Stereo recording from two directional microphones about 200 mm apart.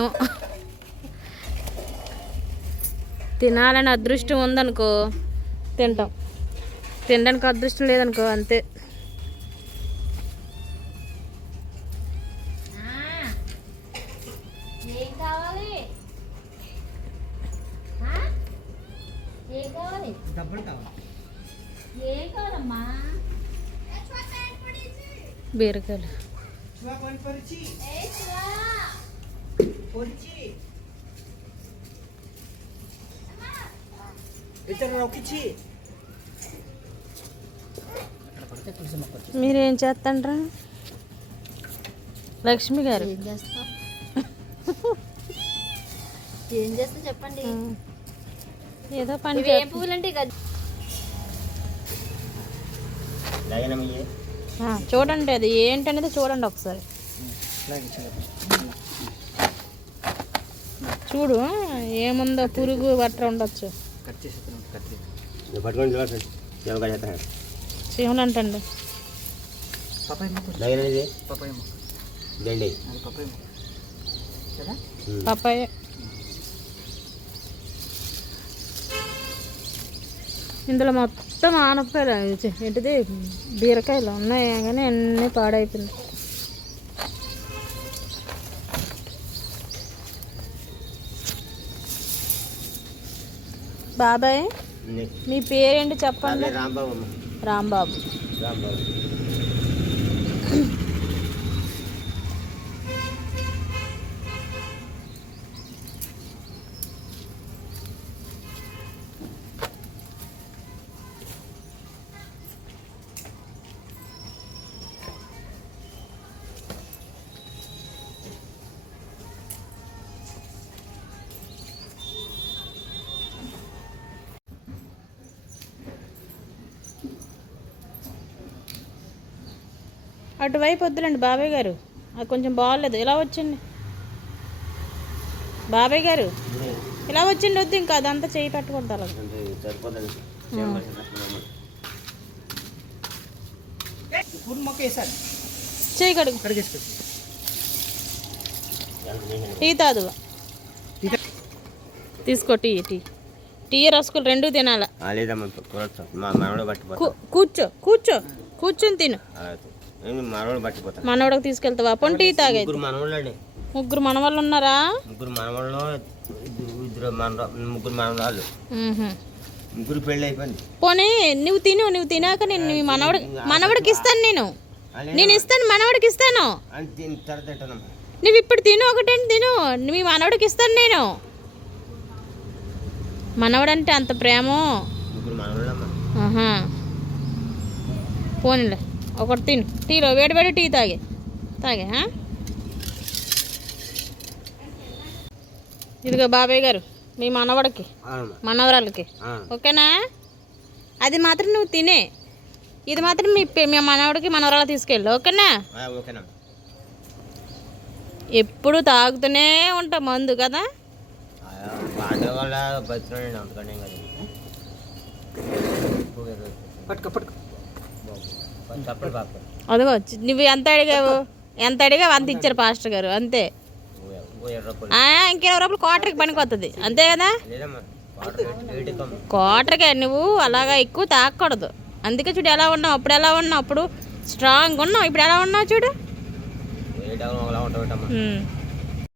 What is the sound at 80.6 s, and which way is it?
A woman's voice, 5° left (ahead or behind).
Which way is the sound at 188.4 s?
5° left (ahead or behind).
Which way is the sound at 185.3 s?
5° left (ahead or behind).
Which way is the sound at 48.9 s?
Centre (ahead or behind).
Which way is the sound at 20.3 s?
50° left (ahead or behind).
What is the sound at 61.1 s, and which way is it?
Speech, centre (ahead or behind).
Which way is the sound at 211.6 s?
Centre (ahead or behind).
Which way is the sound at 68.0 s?
Centre (ahead or behind).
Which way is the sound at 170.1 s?
10° left (ahead or behind).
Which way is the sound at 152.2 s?
5° left (ahead or behind).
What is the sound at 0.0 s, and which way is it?
Music, centre (ahead or behind).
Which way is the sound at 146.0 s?
Centre (ahead or behind).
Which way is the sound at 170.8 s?
Centre (ahead or behind).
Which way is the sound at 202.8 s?
5° right (ahead or behind).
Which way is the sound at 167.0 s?
Centre (ahead or behind).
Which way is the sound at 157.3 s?
10° right (ahead or behind).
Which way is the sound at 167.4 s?
Centre (ahead or behind).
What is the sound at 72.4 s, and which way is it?
Speech, 30° left (ahead or behind).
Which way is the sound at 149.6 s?
Centre (ahead or behind).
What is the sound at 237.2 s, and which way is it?
Vehicle, centre (ahead or behind).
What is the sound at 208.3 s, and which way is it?
A woman's voice, centre (ahead or behind).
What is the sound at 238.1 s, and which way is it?
Speech, centre (ahead or behind).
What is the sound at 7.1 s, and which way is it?
Speech, 5° left (ahead or behind).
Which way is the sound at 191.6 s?
Centre (ahead or behind).